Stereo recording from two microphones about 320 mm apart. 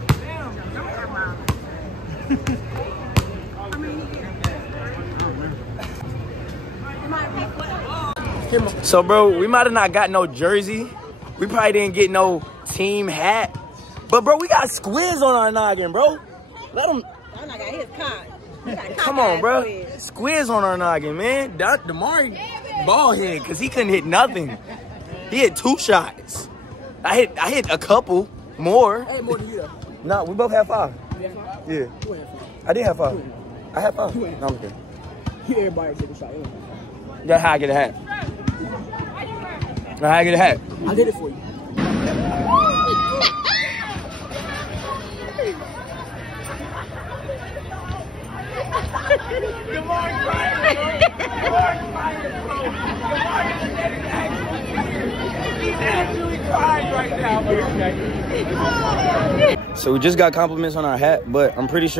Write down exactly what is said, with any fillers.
Damn, don't have mine. How many you get? So, bro, we might have not got no jersey. We probably didn't get no team hat. But, bro, we got Squiz on our noggin, bro. Let him. I got his cock. Come on, bro. Squiz on our noggin, man. Damari ball hit because he couldn't hit nothing. He hit two shots. I hit I hit a couple more. I had more than you, though. No, we both had five. You had five? Yeah. You had five. I did have five. I had five. No, I'm kidding. Everybody took a shot. That's how I get a hat. That's how I get a hat. I did it for you. Come on, crying, bro. Come on, crying, bro. He's actually crying right now, bro. So we just got compliments on our hat, but I'm pretty sure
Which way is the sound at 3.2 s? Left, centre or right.
Centre.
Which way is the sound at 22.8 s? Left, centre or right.
Centre.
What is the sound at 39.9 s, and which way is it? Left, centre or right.
A man's voice, centre.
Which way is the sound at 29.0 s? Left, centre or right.
Centre.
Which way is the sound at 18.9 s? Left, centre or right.
Centre.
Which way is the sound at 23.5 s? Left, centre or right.
Centre.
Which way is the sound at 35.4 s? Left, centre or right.
Left.